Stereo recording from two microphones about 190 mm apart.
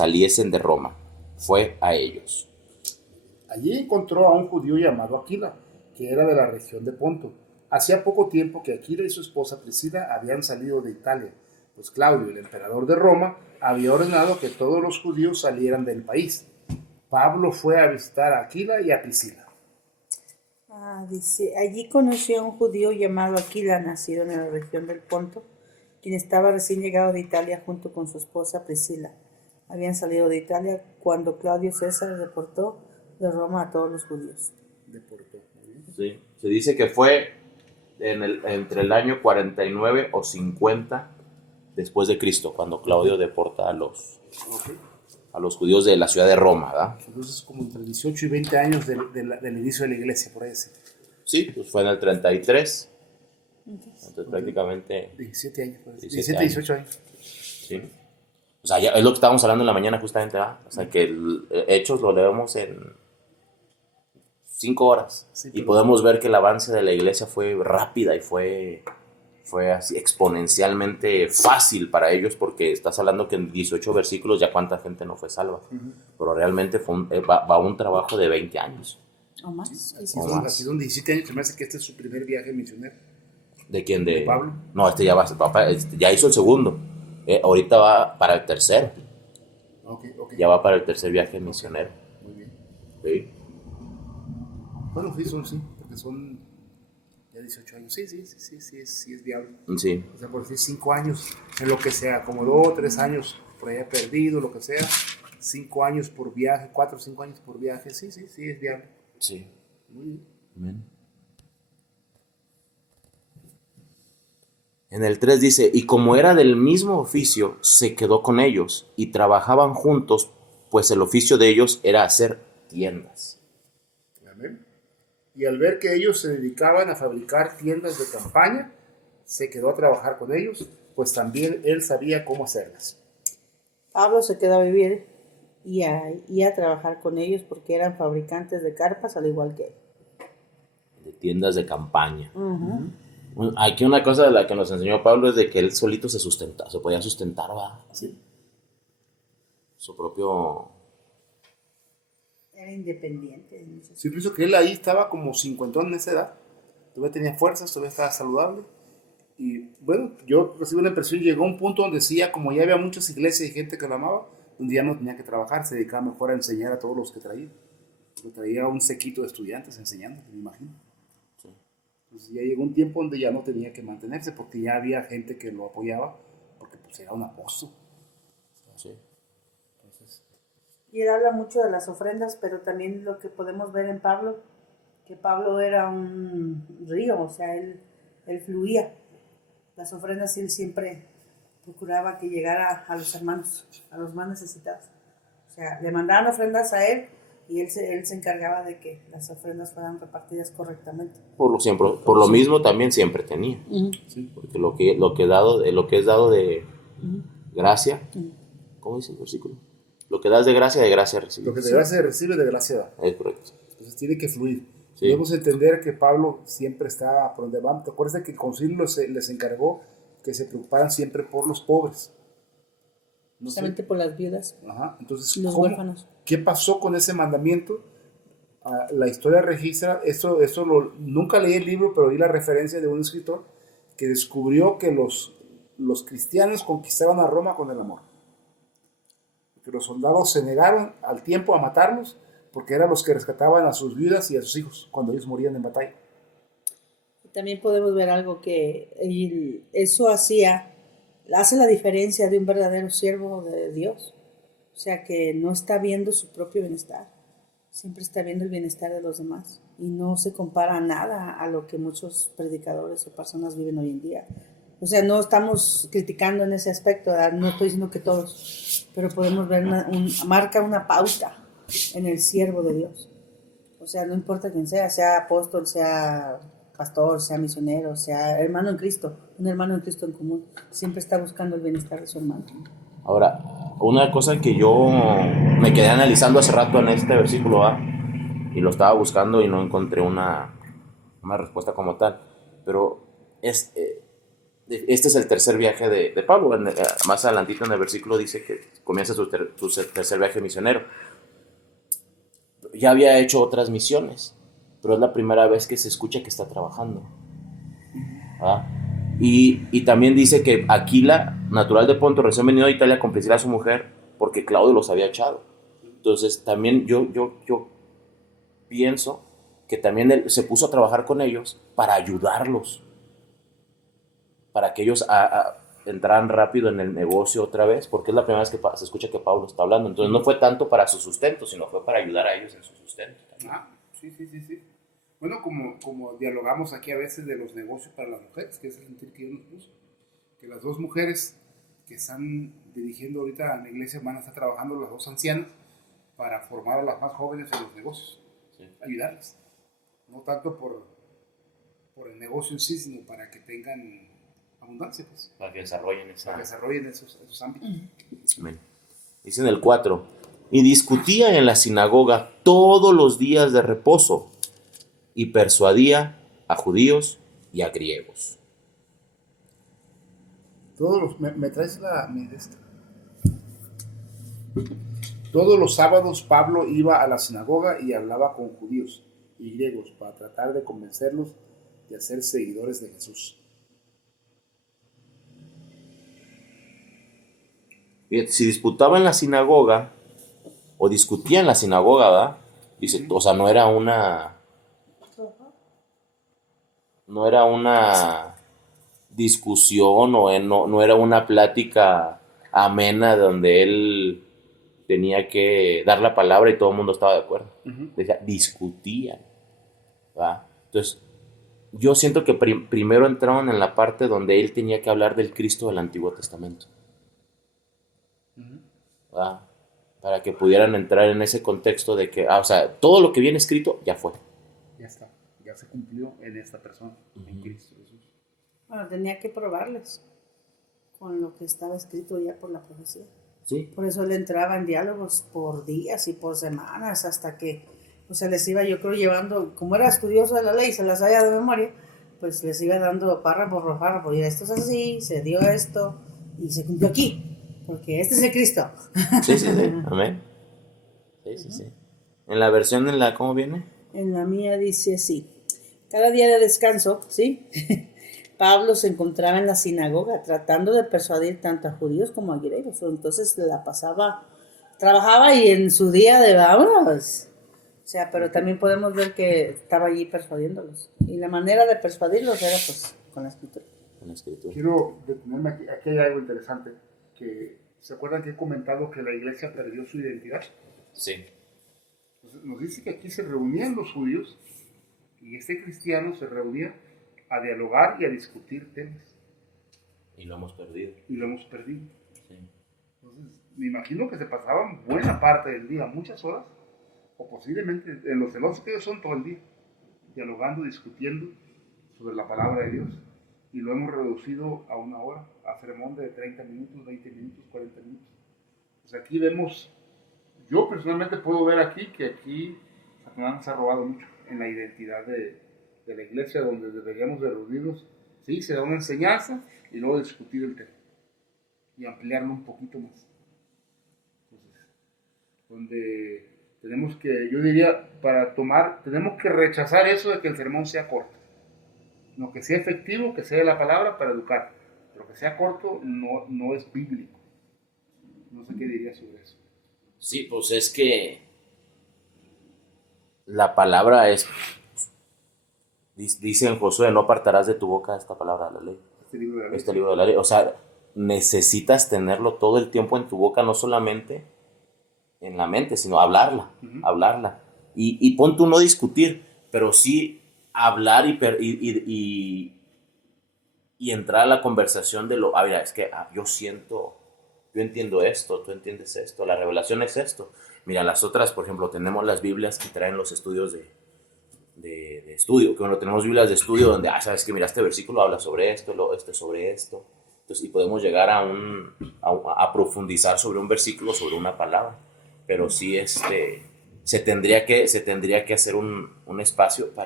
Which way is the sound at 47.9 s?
50° right (ahead or behind).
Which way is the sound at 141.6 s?
20° right (ahead or behind).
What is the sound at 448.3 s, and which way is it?
Speech, 40° left (ahead or behind).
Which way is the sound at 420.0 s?
30° right (ahead or behind).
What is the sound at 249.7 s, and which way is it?
Speech, 35° left (ahead or behind).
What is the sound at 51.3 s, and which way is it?
Speech, 25° right (ahead or behind).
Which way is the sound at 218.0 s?
50° right (ahead or behind).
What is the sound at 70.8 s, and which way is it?
Speech, 20° right (ahead or behind).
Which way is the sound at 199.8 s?
40° left (ahead or behind).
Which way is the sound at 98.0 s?
50° right (ahead or behind).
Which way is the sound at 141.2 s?
20° right (ahead or behind).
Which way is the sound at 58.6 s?
30° right (ahead or behind).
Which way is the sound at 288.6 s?
30° right (ahead or behind).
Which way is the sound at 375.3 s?
50° right (ahead or behind).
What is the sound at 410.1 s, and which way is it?
Speech, 25° right (ahead or behind).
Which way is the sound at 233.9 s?
50° right (ahead or behind).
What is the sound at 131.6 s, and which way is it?
Speech, 50° right (ahead or behind).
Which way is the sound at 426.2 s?
55° right (ahead or behind).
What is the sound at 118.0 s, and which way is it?
Speech, 20° right (ahead or behind).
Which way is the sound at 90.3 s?
30° right (ahead or behind).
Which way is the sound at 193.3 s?
35° left (ahead or behind).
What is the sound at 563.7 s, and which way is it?
Speech, 25° right (ahead or behind).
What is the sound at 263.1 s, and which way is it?
Speech, 35° left (ahead or behind).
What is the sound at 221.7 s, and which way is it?
Speech, 55° right (ahead or behind).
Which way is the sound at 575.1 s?
30° right (ahead or behind).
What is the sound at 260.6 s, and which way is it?
Speech, 35° left (ahead or behind).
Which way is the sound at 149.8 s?
25° right (ahead or behind).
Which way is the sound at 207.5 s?
20° right (ahead or behind).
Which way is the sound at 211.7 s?
50° right (ahead or behind).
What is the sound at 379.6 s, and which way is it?
Speech, 50° right (ahead or behind).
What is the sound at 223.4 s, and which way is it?
Speech, 35° left (ahead or behind).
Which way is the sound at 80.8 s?
55° right (ahead or behind).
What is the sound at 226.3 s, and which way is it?
Speech, 50° right (ahead or behind).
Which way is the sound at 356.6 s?
60° right (ahead or behind).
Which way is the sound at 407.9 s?
30° right (ahead or behind).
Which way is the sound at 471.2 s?
35° left (ahead or behind).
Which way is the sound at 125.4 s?
50° right (ahead or behind).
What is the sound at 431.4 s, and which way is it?
A woman's voice, 40° left (ahead or behind).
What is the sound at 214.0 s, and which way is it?
Speech, 50° right (ahead or behind).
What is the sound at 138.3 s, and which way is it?
Speech, 30° left (ahead or behind).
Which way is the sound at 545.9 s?
20° right (ahead or behind).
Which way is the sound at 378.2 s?
45° right (ahead or behind).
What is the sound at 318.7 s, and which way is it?
Speech, 30° right (ahead or behind).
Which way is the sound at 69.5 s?
20° right (ahead or behind).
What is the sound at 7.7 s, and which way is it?
Speech, 50° right (ahead or behind).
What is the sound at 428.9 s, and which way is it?
A woman's voice, 40° left (ahead or behind).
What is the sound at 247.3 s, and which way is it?
Speech, 35° left (ahead or behind).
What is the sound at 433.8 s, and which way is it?
A woman's voice, 40° left (ahead or behind).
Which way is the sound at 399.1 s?
30° right (ahead or behind).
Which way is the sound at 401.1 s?
25° right (ahead or behind).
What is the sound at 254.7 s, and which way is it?
Speech, 35° left (ahead or behind).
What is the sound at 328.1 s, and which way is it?
Speech, 35° right (ahead or behind).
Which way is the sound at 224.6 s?
50° right (ahead or behind).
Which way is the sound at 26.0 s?
30° left (ahead or behind).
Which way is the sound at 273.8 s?
30° left (ahead or behind).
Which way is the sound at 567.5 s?
35° right (ahead or behind).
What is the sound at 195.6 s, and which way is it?
A woman's voice, 45° left (ahead or behind).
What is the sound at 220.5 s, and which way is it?
Speech, 45° right (ahead or behind).